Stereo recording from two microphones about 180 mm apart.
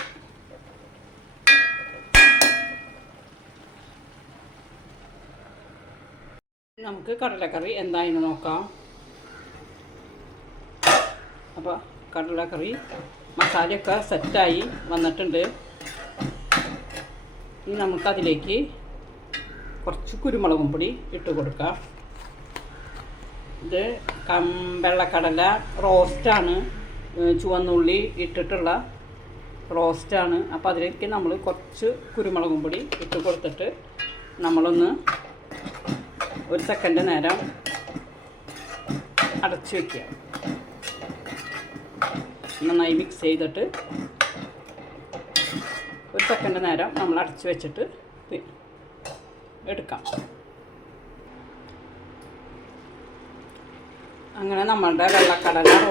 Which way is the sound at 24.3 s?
25° left (ahead or behind).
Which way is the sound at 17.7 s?
25° left (ahead or behind).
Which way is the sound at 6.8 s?
25° left (ahead or behind).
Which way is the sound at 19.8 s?
15° left (ahead or behind).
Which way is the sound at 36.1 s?
15° left (ahead or behind).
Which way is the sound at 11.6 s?
25° left (ahead or behind).